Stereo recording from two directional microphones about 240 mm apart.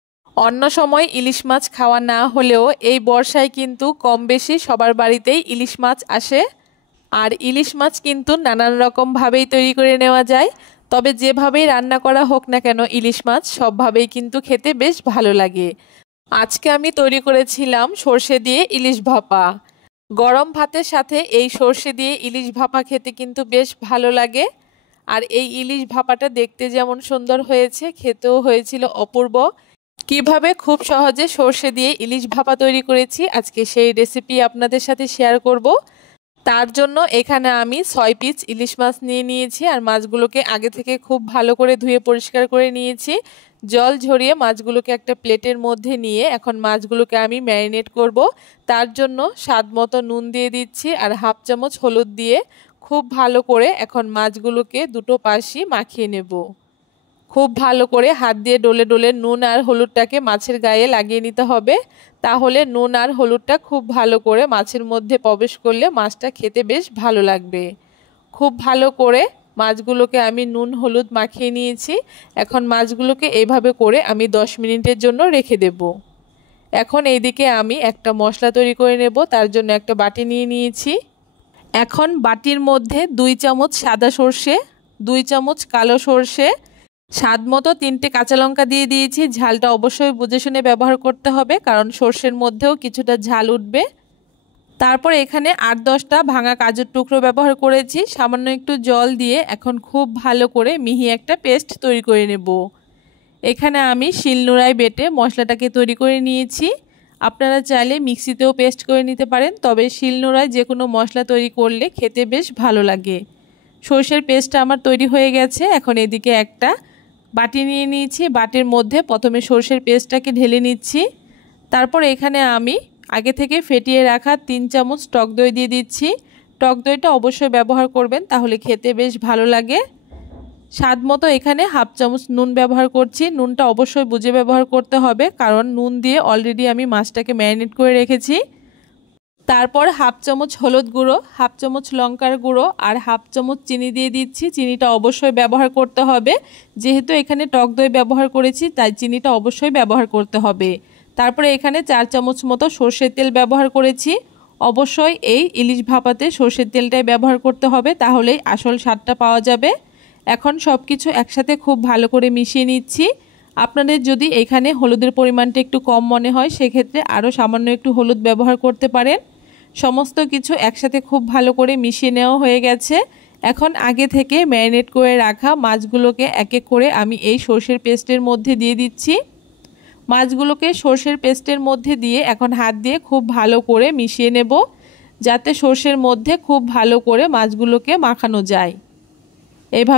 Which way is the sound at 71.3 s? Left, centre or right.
Left.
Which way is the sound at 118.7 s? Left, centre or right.
Left.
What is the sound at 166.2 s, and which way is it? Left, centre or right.
Speech, left.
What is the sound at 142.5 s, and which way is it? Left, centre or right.
A woman's voice, left.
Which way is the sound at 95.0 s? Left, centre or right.
Left.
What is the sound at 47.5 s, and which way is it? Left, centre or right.
A woman's voice, left.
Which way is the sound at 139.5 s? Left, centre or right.
Left.